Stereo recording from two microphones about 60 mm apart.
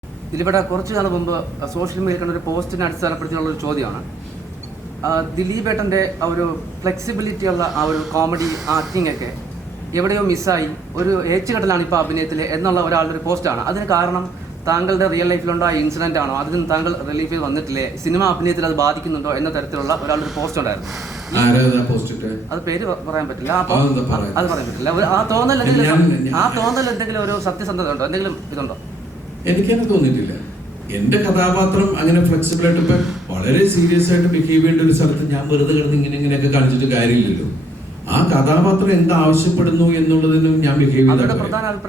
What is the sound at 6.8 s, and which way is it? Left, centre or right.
A man's voice, right.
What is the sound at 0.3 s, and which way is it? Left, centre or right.
Speech, right.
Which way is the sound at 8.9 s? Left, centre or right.
Right.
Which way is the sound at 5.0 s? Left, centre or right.
Right.